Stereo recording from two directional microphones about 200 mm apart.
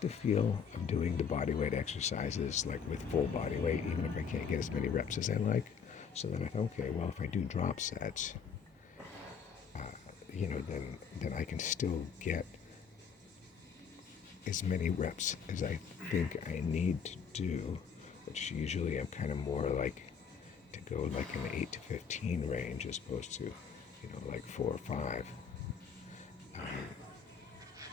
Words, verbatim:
the feel of doing the body weight exercises like with full body weight, even if I can't get as many reps as I like. So then I thought, okay, well, if I do drop sets, uh, you know, then then I can still get as many reps as I think I need to do, which usually I'm kind of more like to go like in the eight to fifteen range as opposed to, you know, like four or five. Um,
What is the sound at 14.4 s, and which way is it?
Speech, 40° left (ahead or behind).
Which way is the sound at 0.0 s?
35° left (ahead or behind).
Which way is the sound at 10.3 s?
35° left (ahead or behind).